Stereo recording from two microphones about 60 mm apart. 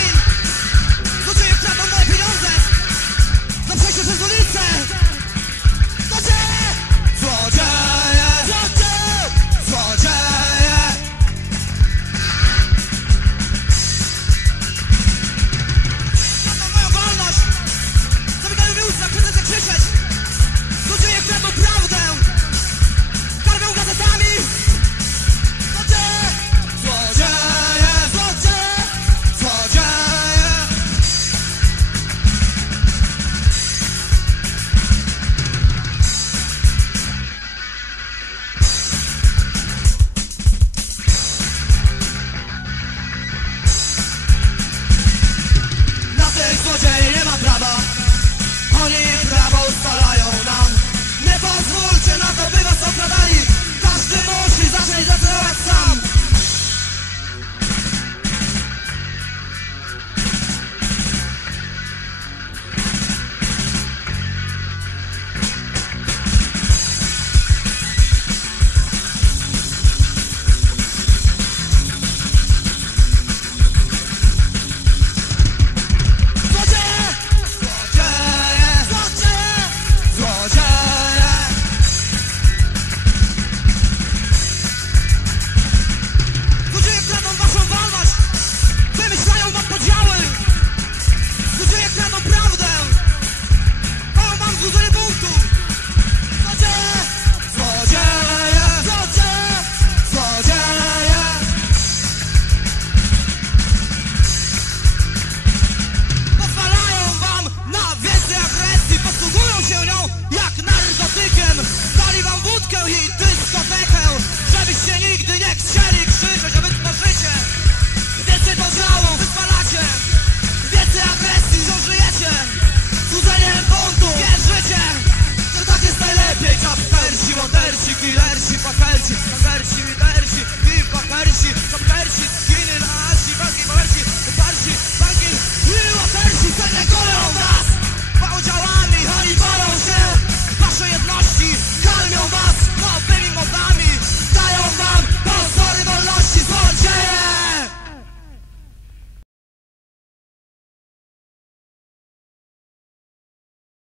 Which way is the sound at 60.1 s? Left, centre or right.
Left.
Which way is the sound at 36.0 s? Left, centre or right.
Left.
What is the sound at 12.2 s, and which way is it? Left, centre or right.
Music, left.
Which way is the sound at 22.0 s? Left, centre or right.
Left.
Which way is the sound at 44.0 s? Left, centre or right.
Left.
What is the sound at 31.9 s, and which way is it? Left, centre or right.
Drum, left.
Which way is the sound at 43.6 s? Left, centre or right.
Left.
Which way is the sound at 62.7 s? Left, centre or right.
Left.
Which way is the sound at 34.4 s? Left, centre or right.
Left.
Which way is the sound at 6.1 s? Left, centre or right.
Left.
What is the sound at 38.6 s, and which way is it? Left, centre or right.
Music, left.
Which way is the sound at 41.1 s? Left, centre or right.
Left.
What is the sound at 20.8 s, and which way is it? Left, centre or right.
Music, left.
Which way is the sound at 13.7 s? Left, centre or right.
Left.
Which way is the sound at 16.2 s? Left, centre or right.
Left.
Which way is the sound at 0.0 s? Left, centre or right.
Left.